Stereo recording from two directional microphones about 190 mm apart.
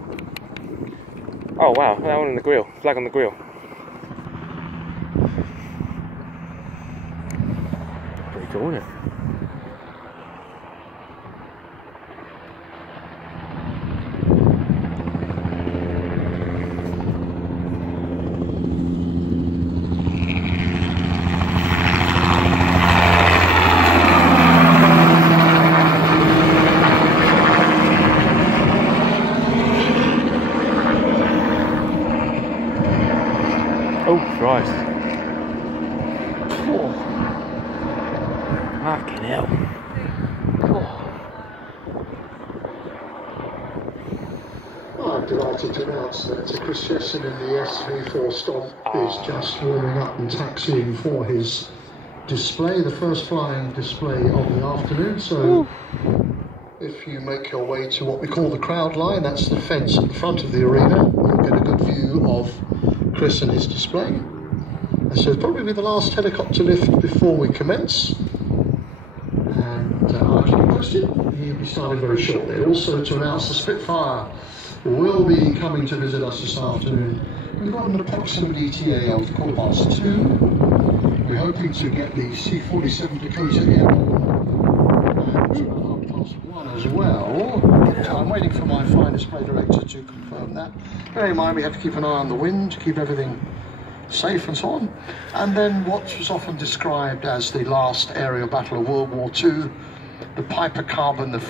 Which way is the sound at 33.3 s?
55° right (ahead or behind).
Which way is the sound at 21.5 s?
10° right (ahead or behind).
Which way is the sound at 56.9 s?
5° left (ahead or behind).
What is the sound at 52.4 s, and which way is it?
Speech, 5° left (ahead or behind).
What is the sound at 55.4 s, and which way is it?
Speech, centre (ahead or behind).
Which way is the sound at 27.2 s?
15° right (ahead or behind).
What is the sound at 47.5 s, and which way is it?
Speech, 5° right (ahead or behind).